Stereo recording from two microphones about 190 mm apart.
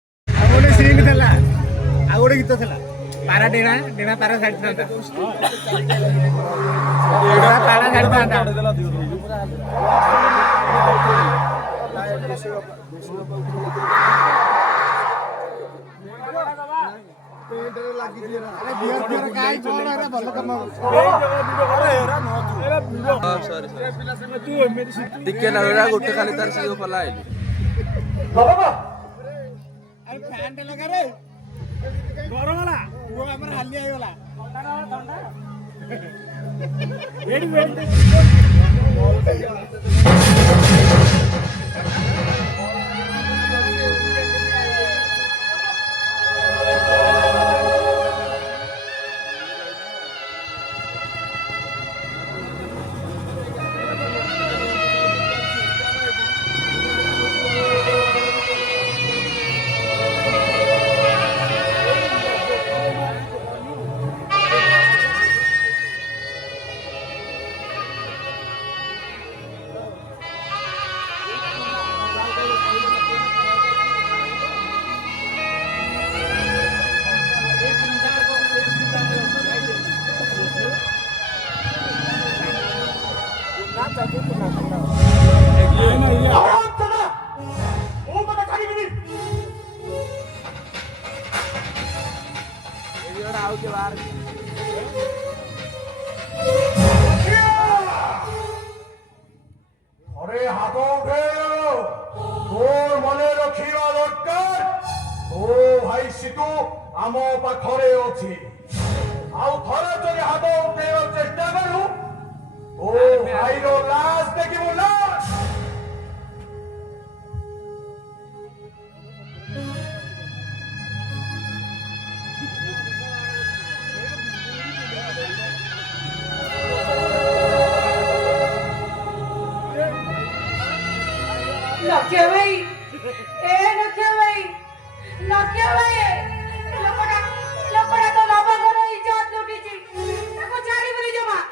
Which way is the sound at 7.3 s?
Centre (ahead or behind).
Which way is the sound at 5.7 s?
45° left (ahead or behind).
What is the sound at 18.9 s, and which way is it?
Speech, 20° right (ahead or behind).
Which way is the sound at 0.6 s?
60° left (ahead or behind).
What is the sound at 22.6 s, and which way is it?
Speech, 10° left (ahead or behind).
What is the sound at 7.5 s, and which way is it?
Speech, 15° left (ahead or behind).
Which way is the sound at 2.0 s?
60° left (ahead or behind).